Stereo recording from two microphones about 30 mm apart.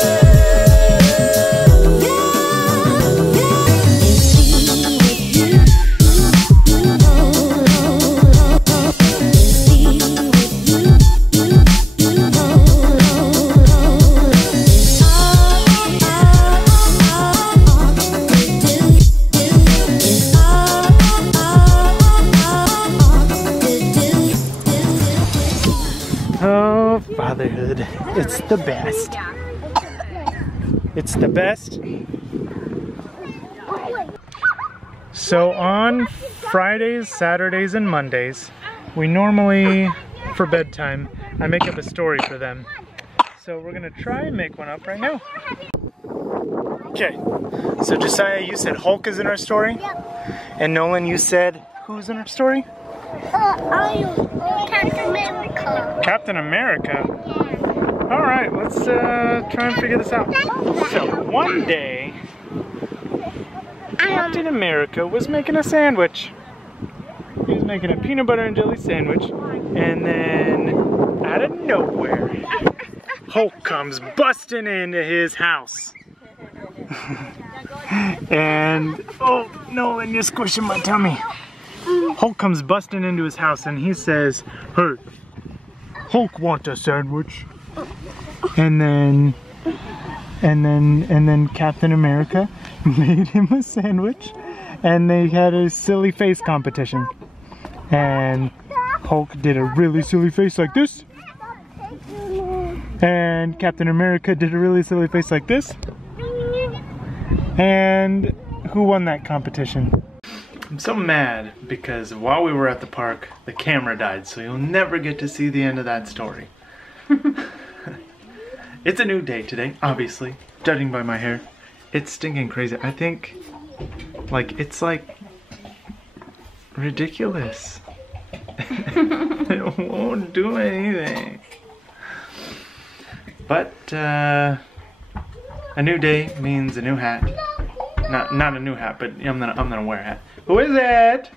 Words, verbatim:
Fatherhood, it's the best. It's the best. So on Fridays, Saturdays, and Mondays, we normally, for bedtime, I make up a story for them. So we're gonna try and make one up right now. Okay, so Josiah, you said Hulk is in our story? Yep. And Nolan, you said who's in our story? Uh, I, Captain America. Captain America? Yeah. All right, let's uh, try and figure this out. So, one day, Captain America was making a sandwich. He was making a peanut butter and jelly sandwich, and then, out of nowhere, Hulk comes busting into his house. And, oh, Nolan, you're squishing my tummy. Hulk comes busting into his house and he says, "Hey, Hulk want a sandwich." And then, and then, and then Captain America made him a sandwich, and they had a silly face competition. And Hulk did a really silly face like this, and Captain America did a really silly face like this. And who won that competition? I'm so mad because while we were at the park, the camera died, so you'll never get to see the end of that story. It's a new day today, obviously, judging by my hair. It's stinking crazy. I think, like, it's like ridiculous. It won't do anything. But uh, a new day means a new hat. Not not a new hat, but I'm gonna I'm gonna wear a hat. Who is it?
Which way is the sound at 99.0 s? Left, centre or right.
Left.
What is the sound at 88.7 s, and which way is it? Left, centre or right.
Speech, centre.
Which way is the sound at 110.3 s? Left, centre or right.
Centre.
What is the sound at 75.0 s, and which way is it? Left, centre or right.
Speech, right.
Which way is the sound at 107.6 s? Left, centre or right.
Left.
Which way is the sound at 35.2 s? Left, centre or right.
Right.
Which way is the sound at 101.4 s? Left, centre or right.
Centre.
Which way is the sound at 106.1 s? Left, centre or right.
Left.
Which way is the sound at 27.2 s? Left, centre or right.
Centre.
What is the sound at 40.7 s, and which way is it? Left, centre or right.
Speech, centre.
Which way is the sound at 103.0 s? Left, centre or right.
Left.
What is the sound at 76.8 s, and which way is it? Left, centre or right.
Speech, left.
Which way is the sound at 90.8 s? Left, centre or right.
Centre.